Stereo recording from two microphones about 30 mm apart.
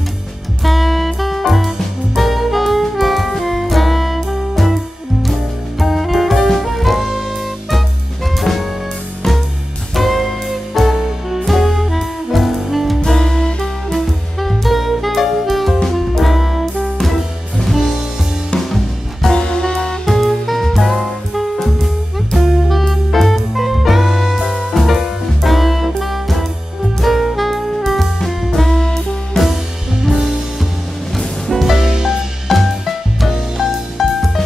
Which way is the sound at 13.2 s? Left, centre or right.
Centre.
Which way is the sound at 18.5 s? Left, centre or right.
Centre.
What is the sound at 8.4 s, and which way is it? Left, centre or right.
Jazz, centre.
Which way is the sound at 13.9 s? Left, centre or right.
Centre.